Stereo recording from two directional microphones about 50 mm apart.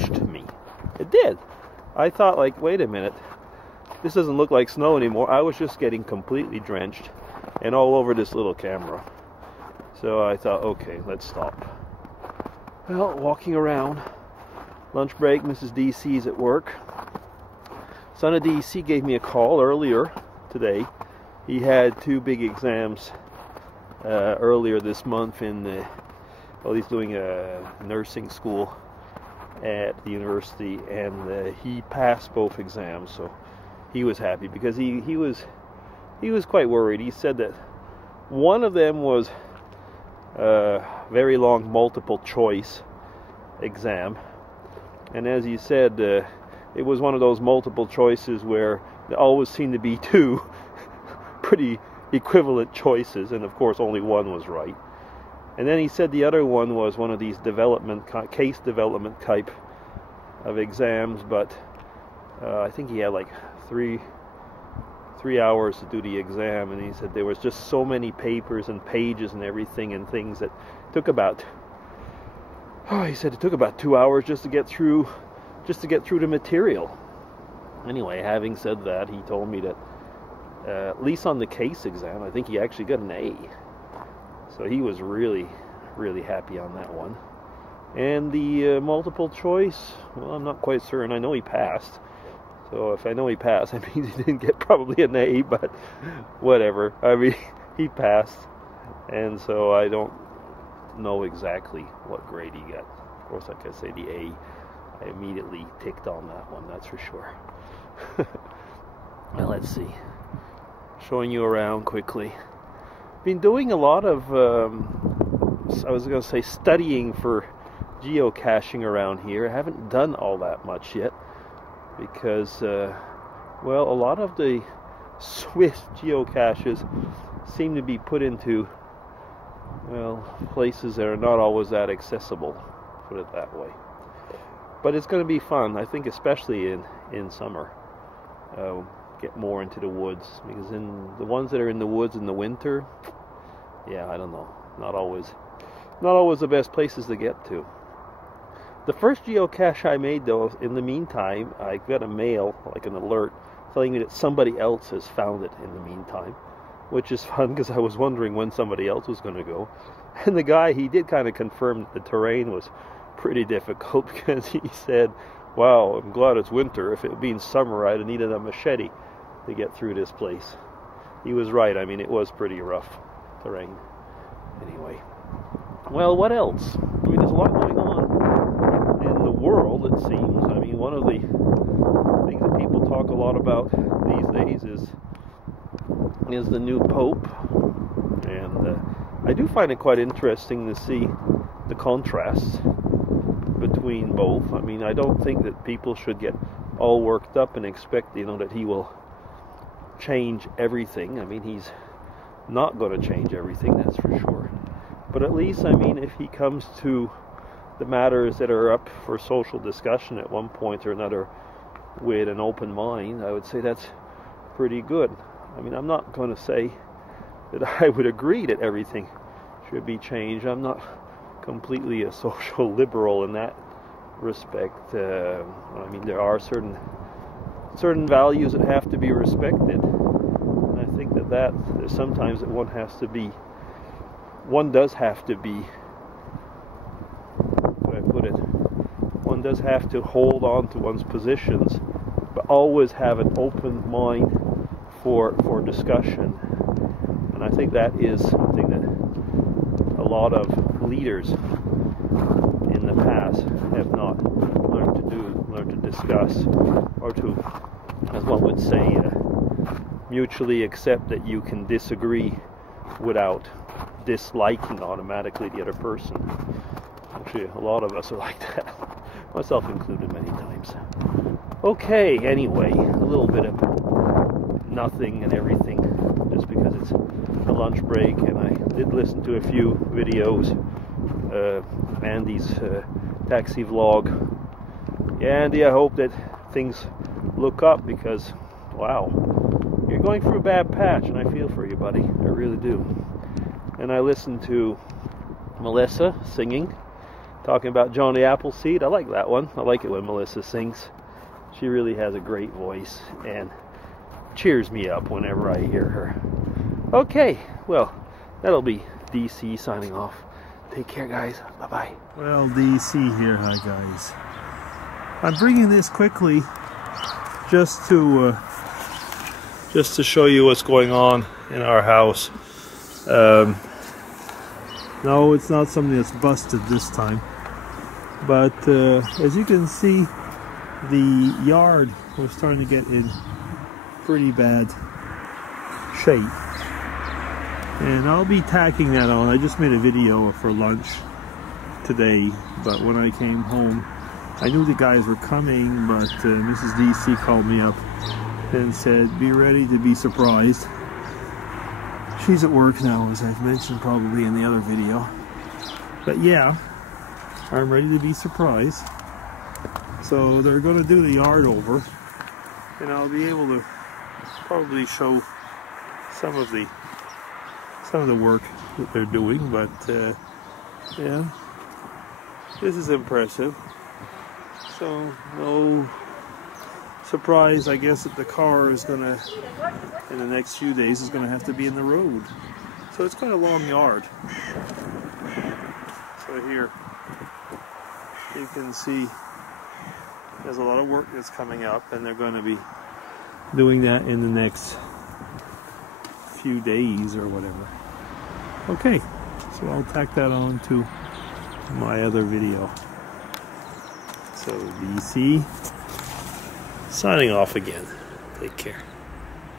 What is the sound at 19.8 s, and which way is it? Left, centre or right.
Speech, left.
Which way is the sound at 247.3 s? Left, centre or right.
Centre.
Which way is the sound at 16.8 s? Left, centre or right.
Left.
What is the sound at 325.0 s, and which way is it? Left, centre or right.
Speech, centre.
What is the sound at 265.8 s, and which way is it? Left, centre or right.
Speech, centre.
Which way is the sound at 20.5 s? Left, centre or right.
Centre.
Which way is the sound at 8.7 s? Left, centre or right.
Left.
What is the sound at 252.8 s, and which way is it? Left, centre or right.
Speech, centre.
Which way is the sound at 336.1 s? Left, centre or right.
Centre.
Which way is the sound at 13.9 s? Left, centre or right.
Centre.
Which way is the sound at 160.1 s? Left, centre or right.
Centre.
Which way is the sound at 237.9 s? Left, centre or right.
Centre.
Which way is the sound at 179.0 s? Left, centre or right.
Centre.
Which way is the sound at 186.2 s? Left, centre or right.
Centre.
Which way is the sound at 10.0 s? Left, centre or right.
Centre.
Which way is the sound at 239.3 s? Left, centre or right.
Centre.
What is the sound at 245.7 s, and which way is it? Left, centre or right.
Speech, centre.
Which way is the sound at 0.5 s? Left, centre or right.
Centre.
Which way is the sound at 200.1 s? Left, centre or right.
Centre.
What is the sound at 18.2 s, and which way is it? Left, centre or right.
Speech, centre.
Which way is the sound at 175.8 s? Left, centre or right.
Centre.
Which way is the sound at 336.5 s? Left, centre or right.
Centre.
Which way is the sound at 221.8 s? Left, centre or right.
Centre.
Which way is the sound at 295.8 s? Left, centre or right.
Centre.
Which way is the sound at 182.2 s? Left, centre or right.
Centre.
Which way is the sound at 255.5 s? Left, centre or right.
Centre.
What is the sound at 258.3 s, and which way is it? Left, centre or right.
Speech, centre.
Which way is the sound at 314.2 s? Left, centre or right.
Centre.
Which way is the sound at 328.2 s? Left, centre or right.
Centre.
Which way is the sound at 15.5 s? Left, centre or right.
Centre.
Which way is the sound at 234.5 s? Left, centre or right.
Centre.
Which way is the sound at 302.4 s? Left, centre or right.
Centre.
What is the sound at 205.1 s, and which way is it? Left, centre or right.
Speech, centre.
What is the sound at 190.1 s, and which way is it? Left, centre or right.
Speech, centre.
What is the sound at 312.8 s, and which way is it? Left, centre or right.
Speech, centre.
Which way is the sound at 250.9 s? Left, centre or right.
Centre.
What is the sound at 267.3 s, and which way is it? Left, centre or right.
Speech, centre.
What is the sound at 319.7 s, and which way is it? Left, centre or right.
Speech, centre.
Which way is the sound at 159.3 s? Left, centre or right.
Centre.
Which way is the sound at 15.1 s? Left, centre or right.
Left.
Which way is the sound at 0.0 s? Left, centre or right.
Centre.